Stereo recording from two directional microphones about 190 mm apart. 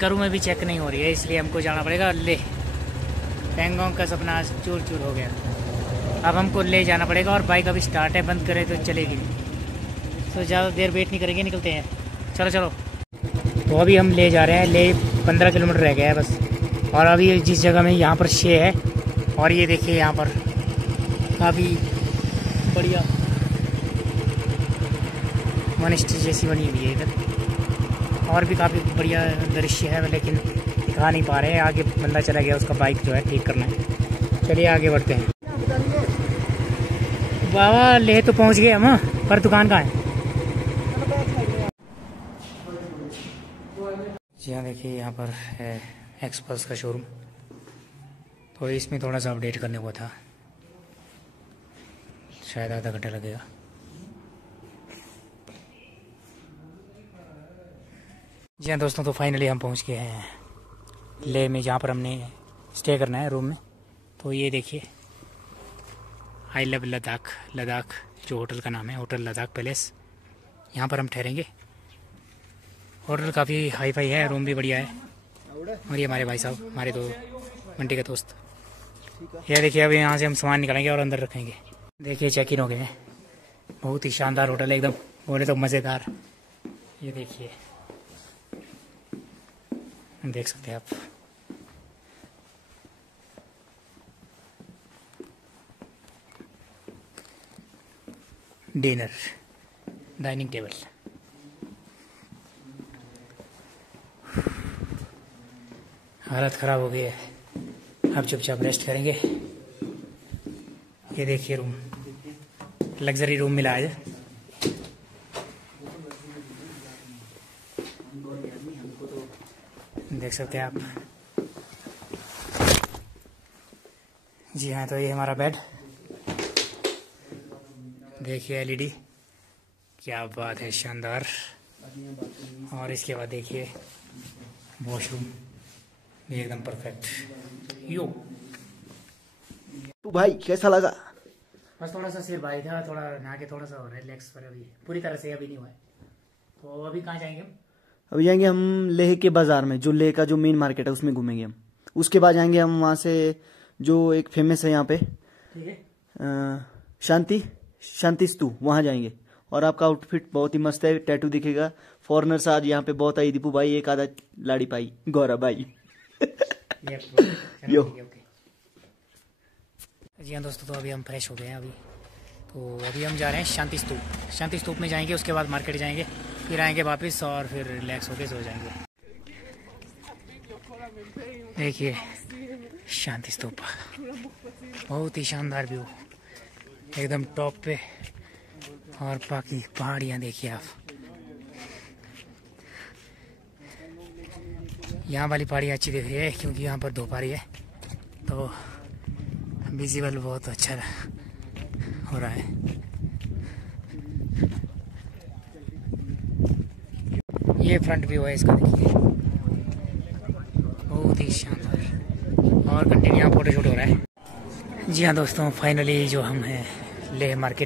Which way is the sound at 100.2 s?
Centre (ahead or behind).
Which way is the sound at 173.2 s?
Centre (ahead or behind).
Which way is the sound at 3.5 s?
5° right (ahead or behind).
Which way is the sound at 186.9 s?
Centre (ahead or behind).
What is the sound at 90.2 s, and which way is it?
Speech, 5° right (ahead or behind).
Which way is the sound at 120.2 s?
15° right (ahead or behind).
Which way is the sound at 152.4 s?
20° left (ahead or behind).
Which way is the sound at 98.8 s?
15° right (ahead or behind).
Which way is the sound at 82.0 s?
25° right (ahead or behind).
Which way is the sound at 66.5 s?
Centre (ahead or behind).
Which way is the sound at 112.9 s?
5° right (ahead or behind).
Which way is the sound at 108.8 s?
25° right (ahead or behind).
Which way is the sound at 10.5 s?
Centre (ahead or behind).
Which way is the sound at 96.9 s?
Centre (ahead or behind).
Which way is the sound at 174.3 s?
Centre (ahead or behind).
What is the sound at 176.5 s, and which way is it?
Speech, centre (ahead or behind).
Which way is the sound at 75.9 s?
Centre (ahead or behind).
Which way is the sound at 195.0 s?
Centre (ahead or behind).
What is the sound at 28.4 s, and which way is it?
Speech, centre (ahead or behind).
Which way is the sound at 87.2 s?
5° left (ahead or behind).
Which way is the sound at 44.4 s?
5° right (ahead or behind).